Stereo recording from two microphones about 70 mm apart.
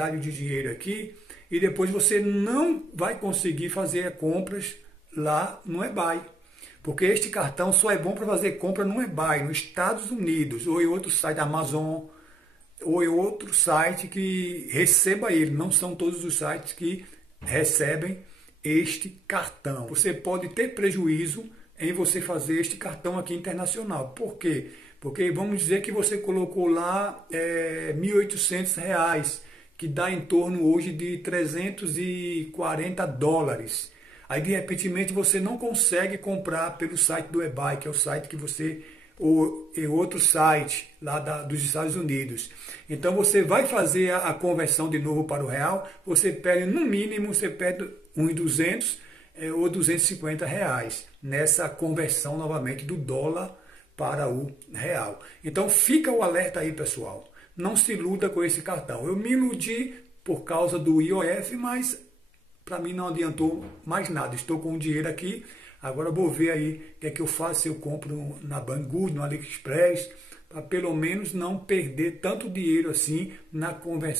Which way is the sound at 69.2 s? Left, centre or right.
Left.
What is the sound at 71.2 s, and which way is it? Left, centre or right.
Speech, centre.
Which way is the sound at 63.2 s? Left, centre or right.
Centre.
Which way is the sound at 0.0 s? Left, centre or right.
Centre.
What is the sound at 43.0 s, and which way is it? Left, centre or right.
Speech, centre.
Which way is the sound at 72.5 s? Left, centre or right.
Left.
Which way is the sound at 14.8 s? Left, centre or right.
Centre.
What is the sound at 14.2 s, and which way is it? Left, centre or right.
Speech, left.